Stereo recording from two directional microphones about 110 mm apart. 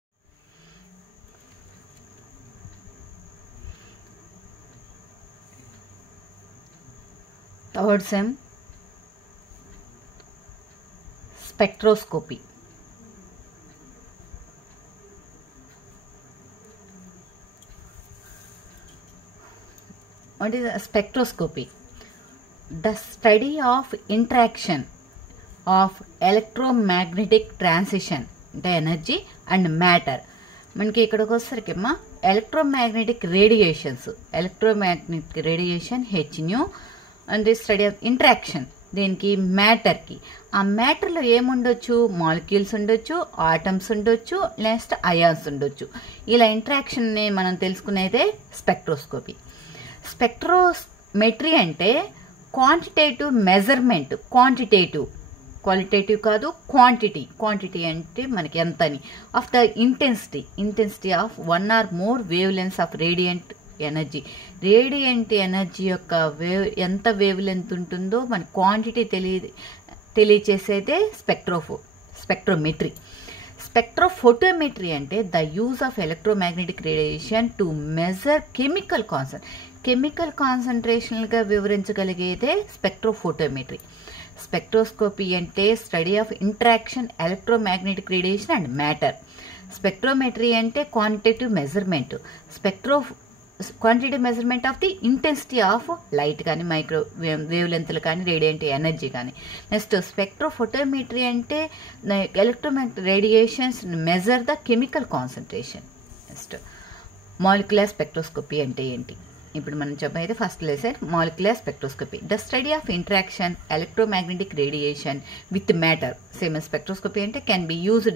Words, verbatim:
Third sem, spectroscopy. What is a spectroscopy? The study of interaction of electromagnetic transition, the energy and matter. మనకి ఇక్కడికి వచ్చేసరికేమో electromagnetic radiations electromagnetic radiation H new and the study of interaction దీనికి మ్యాటర్కి ఆ మ్యాటర్లో ఏముండొచ్చు molecules ఉండొచ్చు atoms ఉండొచ్చు next ions ఉండొచ్చు ఇలా ఇంటరాక్షన్ని మనం తెలుసుకునేదే spectroscopy spectrometry అంటే క్వాంటిటేటివ్ మెజర్మెంట్ క్వాంటిటేటివ్ క్వాలిటేటివ్ కాదు క్వాంటిటీ క్వాంటిటీ అంటే మనకి ఎంతని of the intensity intensity of one or more wave lens of radiant energy radiant energy యొక్క వేవ్ ఎంత వేవ్ లెంత్ ఉంటుందో మన క్వాంటిటీ తెలియ తెలియచేసేదే స్పెక్ట్రోఫో స్పెక్ట్రోమెట్రీ స్పెక్ట్రోఫోటోమెట్రీ అంటే the use of electromagnetic radiation to measure chemical కాన్సన్ chemical కాన్సన్ట్రేషన్గా వివరించగలిగేదే spectrophotometry spectroscopy అంటే study of interaction electromagnetic radiation and matter spectrometry అంటే quantitative measurement spectro quantitative measurement of the intensity of light కానీ micro wave లెంత్లు కానీ radiant energy కానీ next spectrophotometry అంటే electromagnetic radiations measure the chemical concentration next molecular spectroscopy అంటే ఏంటి ఇప్పుడు మనం చెప్పేది first lesson molecular spectroscopy the study of interaction electromagnetic radiation with matter same spectroscopy అంటే కెన్ బి యూజ్డ్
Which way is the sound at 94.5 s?
35° left (ahead or behind).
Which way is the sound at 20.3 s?
35° left (ahead or behind).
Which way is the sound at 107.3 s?
35° left (ahead or behind).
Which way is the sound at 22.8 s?
35° left (ahead or behind).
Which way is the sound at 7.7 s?
40° left (ahead or behind).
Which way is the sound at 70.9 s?
35° left (ahead or behind).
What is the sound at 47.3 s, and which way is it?
A woman's voice, 35° left (ahead or behind).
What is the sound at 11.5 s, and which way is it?
A woman's voice, 35° left (ahead or behind).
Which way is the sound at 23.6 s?
35° left (ahead or behind).